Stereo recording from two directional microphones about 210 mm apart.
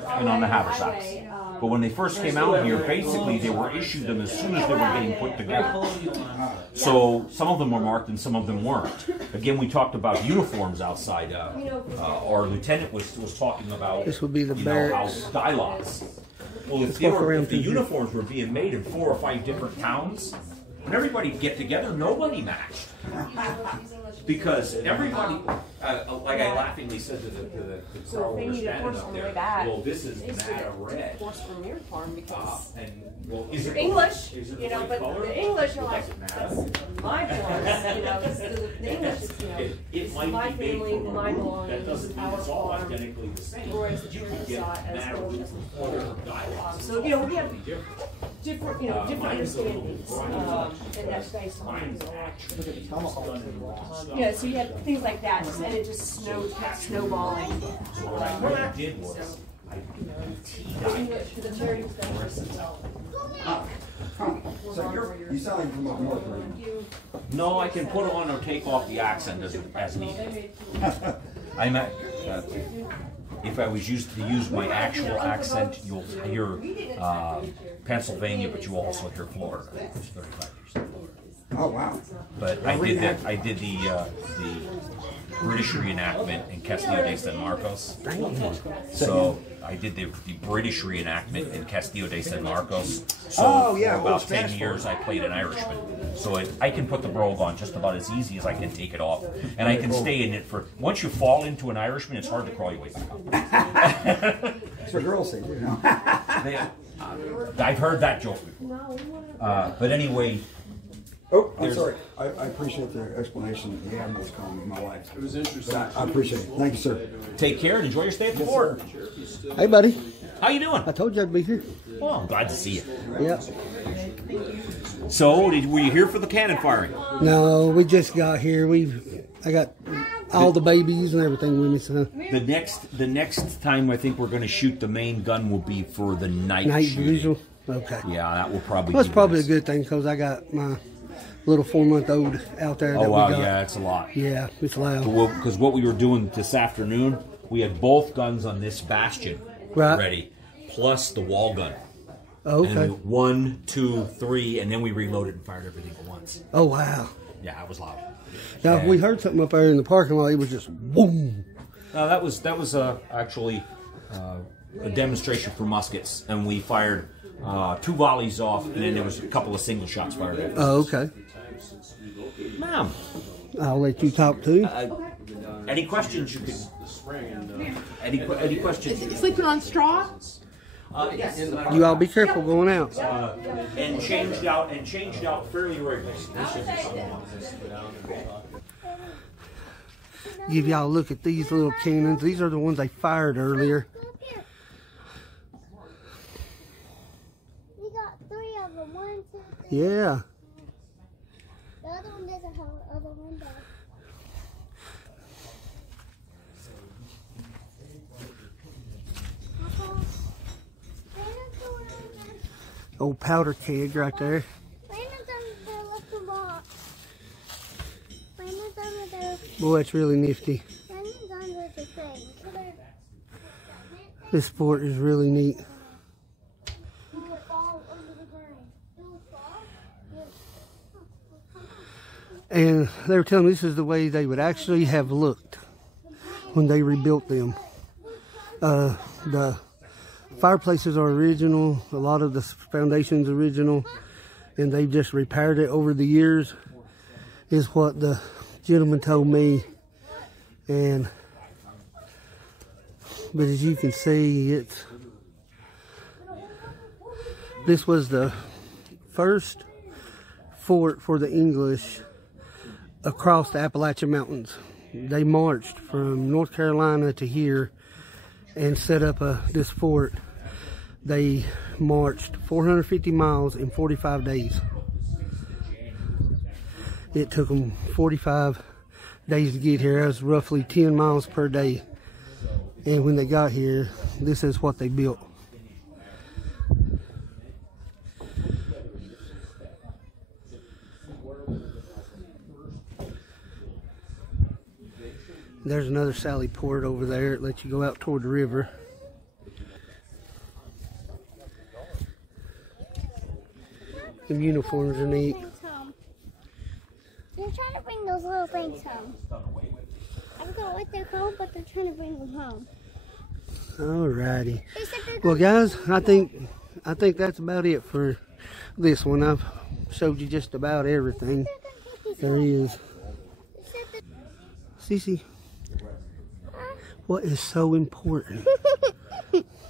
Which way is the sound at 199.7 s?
15° right (ahead or behind).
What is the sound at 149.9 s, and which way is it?
Speech, 55° right (ahead or behind).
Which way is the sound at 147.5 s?
25° left (ahead or behind).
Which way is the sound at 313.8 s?
10° right (ahead or behind).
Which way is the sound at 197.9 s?
40° left (ahead or behind).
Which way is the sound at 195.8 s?
5° left (ahead or behind).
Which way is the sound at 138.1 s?
20° left (ahead or behind).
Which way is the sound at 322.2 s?
25° right (ahead or behind).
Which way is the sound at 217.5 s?
25° left (ahead or behind).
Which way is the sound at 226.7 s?
40° right (ahead or behind).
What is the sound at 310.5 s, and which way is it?
Speech, 35° left (ahead or behind).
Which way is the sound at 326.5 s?
5° right (ahead or behind).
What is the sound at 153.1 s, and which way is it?
Speech, 15° right (ahead or behind).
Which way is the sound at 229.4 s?
10° right (ahead or behind).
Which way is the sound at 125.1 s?
35° left (ahead or behind).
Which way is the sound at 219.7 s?
Centre (ahead or behind).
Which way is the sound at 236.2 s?
15° right (ahead or behind).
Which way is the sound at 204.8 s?
Centre (ahead or behind).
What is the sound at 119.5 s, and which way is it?
A man's voice, 20° left (ahead or behind).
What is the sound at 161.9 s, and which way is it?
Speech, 35° left (ahead or behind).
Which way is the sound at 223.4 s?
10° right (ahead or behind).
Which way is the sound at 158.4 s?
35° right (ahead or behind).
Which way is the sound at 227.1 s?
15° right (ahead or behind).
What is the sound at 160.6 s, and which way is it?
Speech, 30° right (ahead or behind).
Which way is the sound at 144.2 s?
5° left (ahead or behind).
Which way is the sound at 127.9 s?
35° right (ahead or behind).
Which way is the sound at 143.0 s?
20° left (ahead or behind).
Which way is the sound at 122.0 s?
35° left (ahead or behind).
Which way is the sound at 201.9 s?
40° left (ahead or behind).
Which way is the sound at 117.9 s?
20° right (ahead or behind).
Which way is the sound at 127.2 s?
25° right (ahead or behind).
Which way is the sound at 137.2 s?
5° left (ahead or behind).